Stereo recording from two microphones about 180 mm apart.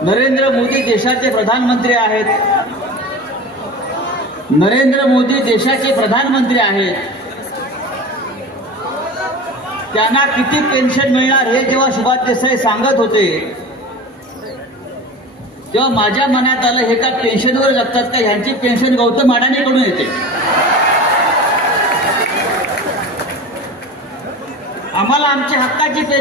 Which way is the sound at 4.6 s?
30° left (ahead or behind).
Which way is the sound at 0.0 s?
25° left (ahead or behind).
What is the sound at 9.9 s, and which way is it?
A man's voice, 30° left (ahead or behind).